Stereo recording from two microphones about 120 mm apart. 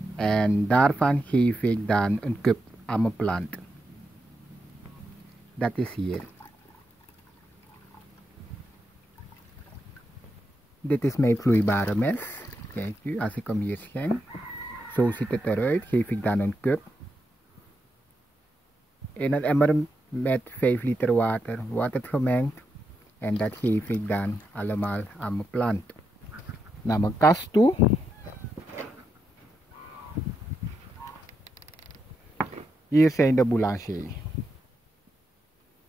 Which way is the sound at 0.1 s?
5° left (ahead or behind).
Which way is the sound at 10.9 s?
20° left (ahead or behind).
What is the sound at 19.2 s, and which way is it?
Speech, 10° left (ahead or behind).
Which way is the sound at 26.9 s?
25° left (ahead or behind).